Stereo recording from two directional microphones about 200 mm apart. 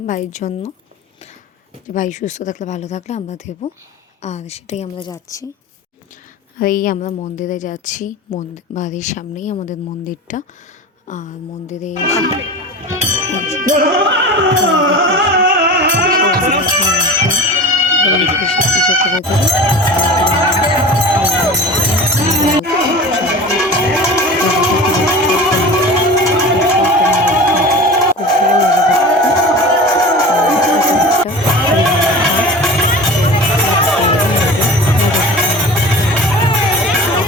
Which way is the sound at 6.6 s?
45° left (ahead or behind).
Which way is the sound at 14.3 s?
65° right (ahead or behind).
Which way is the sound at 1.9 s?
40° left (ahead or behind).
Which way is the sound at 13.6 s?
45° right (ahead or behind).